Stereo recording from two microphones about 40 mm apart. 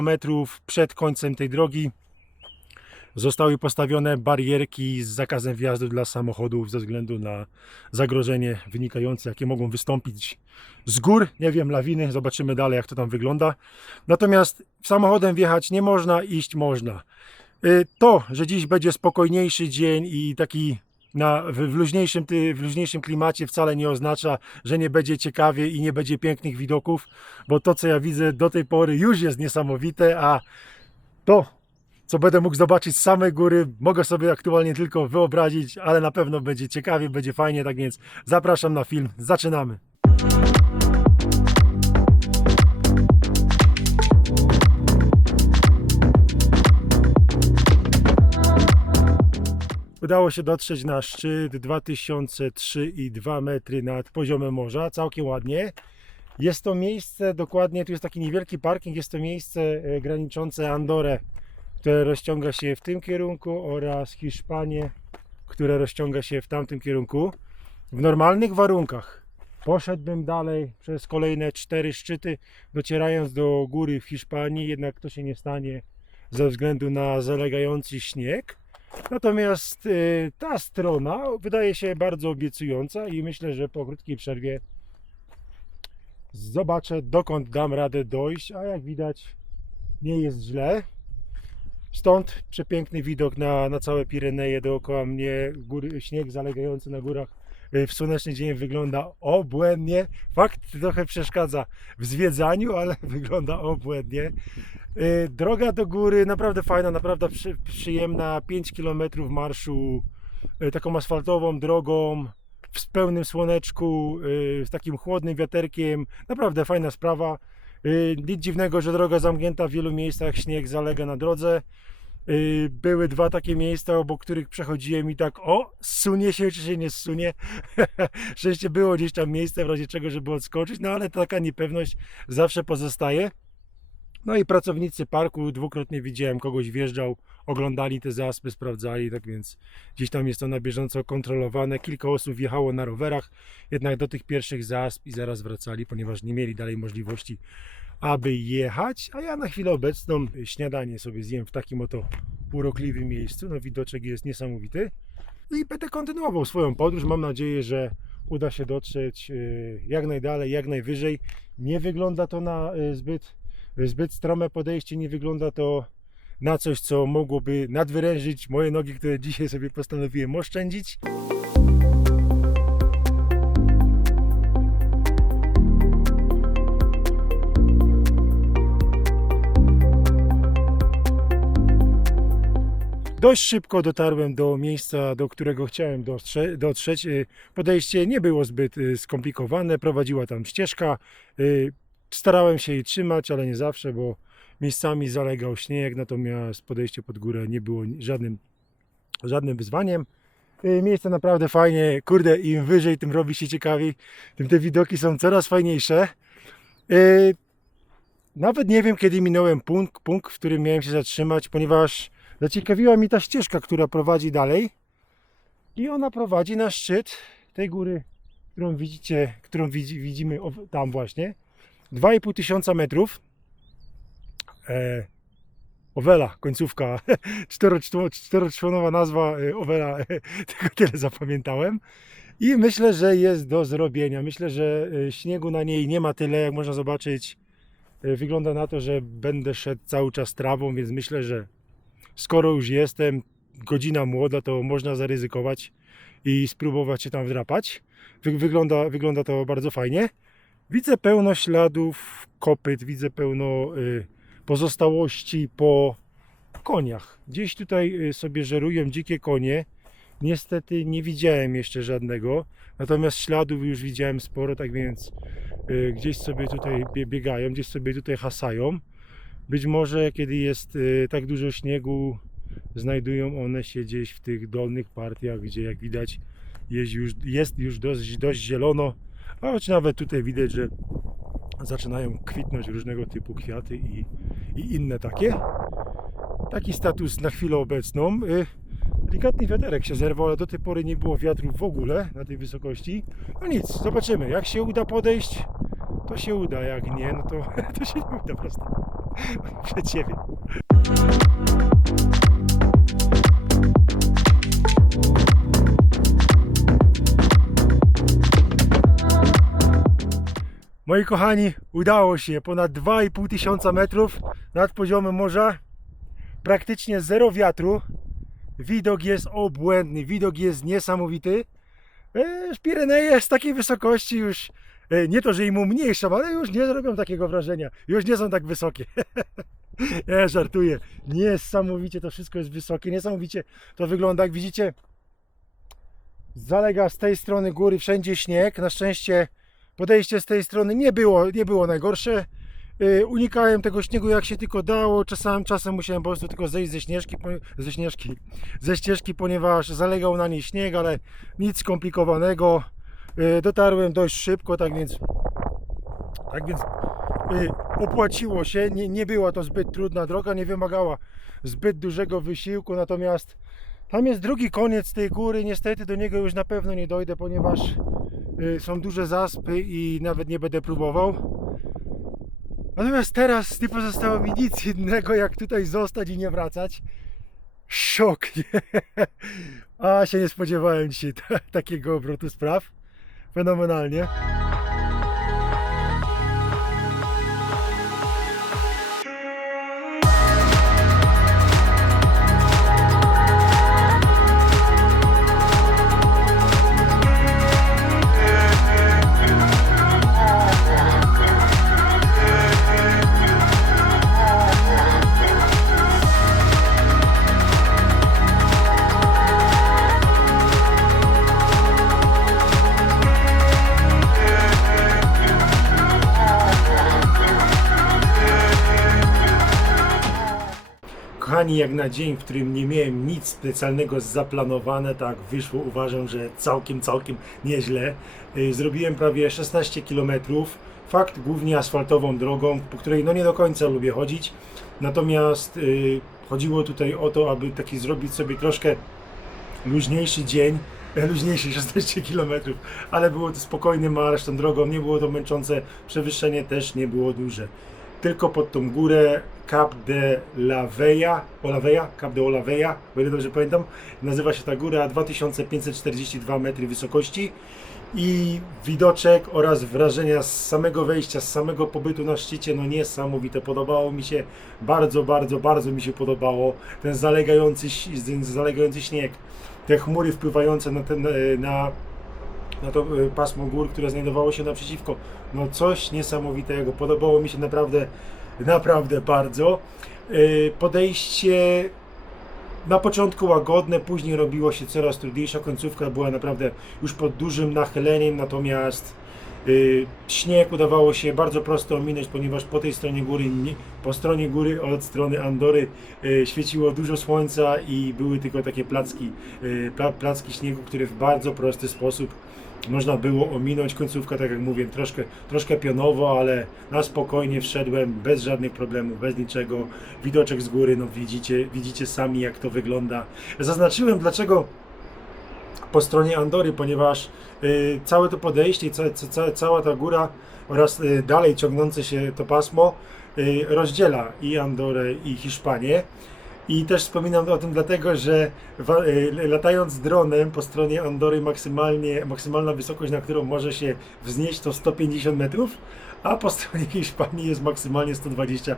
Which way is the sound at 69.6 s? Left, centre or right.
Left.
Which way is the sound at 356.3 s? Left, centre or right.
Left.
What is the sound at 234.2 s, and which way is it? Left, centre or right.
Speech, left.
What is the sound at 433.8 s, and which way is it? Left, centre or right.
Speech, left.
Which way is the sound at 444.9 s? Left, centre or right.
Left.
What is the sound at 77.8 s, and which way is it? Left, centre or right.
Speech, left.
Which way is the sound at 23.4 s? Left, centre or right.
Left.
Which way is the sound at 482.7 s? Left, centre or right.
Left.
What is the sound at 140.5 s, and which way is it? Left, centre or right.
Speech, left.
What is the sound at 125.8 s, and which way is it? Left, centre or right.
Speech, centre.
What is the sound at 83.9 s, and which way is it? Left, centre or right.
Speech, left.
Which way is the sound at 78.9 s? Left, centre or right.
Left.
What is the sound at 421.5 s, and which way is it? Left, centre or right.
Speech, left.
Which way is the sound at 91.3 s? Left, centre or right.
Left.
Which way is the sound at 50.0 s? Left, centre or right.
Left.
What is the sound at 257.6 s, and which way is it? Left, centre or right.
Speech, left.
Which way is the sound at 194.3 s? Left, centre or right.
Centre.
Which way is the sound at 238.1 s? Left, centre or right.
Left.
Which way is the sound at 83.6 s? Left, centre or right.
Left.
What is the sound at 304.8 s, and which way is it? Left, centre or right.
Music, centre.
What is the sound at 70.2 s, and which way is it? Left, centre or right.
Speech, left.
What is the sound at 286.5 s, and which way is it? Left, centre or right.
Speech, left.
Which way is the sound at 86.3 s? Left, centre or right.
Centre.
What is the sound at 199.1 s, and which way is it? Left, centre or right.
Speech, left.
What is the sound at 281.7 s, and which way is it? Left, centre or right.
Speech, left.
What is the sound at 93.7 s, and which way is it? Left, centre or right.
Speech, left.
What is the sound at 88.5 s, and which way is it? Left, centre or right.
Speech, left.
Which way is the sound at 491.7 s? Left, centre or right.
Left.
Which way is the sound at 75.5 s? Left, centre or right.
Left.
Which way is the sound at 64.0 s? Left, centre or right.
Left.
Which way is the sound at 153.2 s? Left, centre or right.
Centre.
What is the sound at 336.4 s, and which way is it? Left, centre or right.
Speech, left.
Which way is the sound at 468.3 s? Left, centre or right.
Left.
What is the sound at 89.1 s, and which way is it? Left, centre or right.
Speech, left.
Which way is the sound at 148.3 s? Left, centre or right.
Left.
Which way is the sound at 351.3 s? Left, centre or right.
Left.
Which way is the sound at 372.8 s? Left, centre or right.
Centre.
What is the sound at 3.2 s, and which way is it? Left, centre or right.
Speech, left.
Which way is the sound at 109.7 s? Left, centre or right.
Left.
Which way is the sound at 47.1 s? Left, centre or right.
Centre.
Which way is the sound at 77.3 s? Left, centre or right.
Left.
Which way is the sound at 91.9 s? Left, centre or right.
Left.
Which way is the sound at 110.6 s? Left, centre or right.
Left.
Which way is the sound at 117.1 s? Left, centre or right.
Left.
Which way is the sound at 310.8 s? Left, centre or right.
Left.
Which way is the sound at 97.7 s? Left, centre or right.
Left.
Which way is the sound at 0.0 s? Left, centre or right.
Left.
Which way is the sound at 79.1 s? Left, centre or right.
Left.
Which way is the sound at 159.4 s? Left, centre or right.
Left.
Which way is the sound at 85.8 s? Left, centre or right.
Centre.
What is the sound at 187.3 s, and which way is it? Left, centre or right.
Speech, left.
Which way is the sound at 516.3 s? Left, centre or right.
Left.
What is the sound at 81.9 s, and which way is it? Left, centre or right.
Speech, left.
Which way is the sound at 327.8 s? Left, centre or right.
Left.